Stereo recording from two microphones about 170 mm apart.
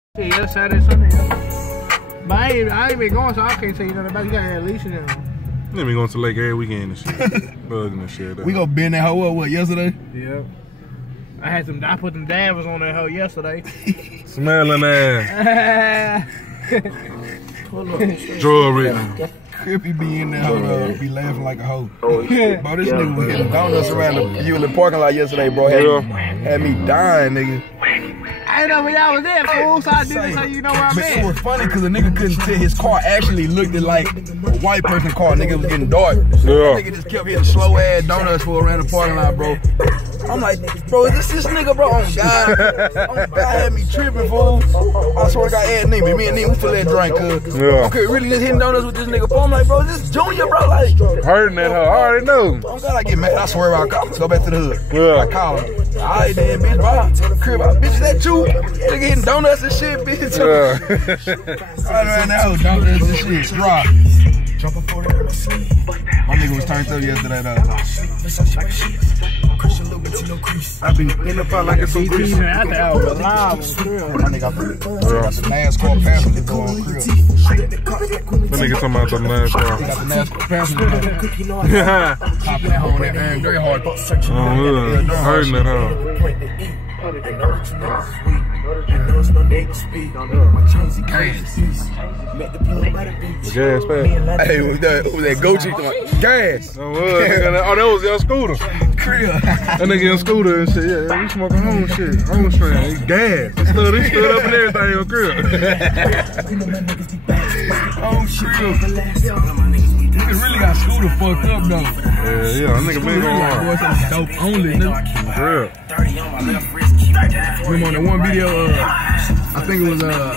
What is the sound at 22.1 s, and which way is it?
A man's voice, 45° left (ahead or behind).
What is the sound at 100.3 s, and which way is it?
Music, 20° right (ahead or behind).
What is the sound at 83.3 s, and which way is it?
Speech, 70° right (ahead or behind).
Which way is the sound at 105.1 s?
5° right (ahead or behind).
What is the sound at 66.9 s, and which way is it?
Speech, 30° right (ahead or behind).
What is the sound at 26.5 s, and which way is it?
Speech, 50° right (ahead or behind).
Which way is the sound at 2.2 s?
50° left (ahead or behind).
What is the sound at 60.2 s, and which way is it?
Speech, 20° right (ahead or behind).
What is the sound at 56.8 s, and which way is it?
Music, 20° right (ahead or behind).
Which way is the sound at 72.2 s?
60° left (ahead or behind).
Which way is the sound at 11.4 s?
50° left (ahead or behind).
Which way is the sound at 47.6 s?
20° right (ahead or behind).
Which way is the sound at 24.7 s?
40° right (ahead or behind).